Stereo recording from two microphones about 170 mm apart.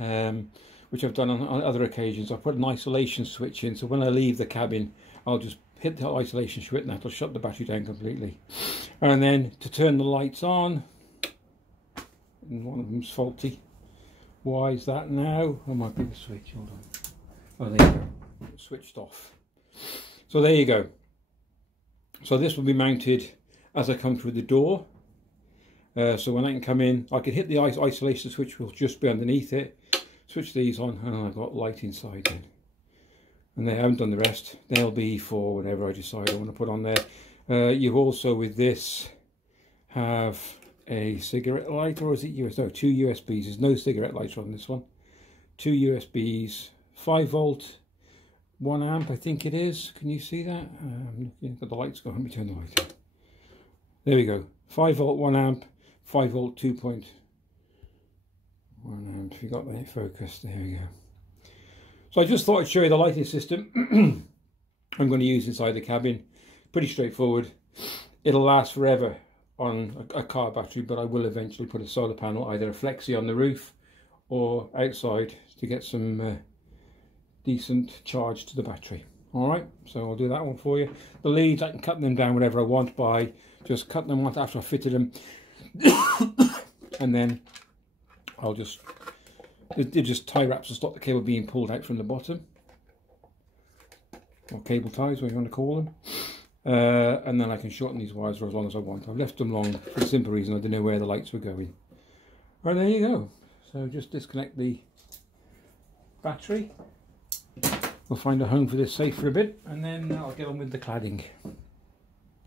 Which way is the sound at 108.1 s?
30° left (ahead or behind).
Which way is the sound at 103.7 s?
25° left (ahead or behind).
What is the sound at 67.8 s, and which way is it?
Speech, 30° left (ahead or behind).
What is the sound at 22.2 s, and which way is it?
Speech, 35° left (ahead or behind).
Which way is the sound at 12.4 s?
35° left (ahead or behind).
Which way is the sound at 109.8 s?
Centre (ahead or behind).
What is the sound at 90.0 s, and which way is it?
Speech, 40° left (ahead or behind).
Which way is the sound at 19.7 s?
30° left (ahead or behind).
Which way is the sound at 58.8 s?
35° left (ahead or behind).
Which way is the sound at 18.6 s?
35° left (ahead or behind).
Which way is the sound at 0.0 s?
40° left (ahead or behind).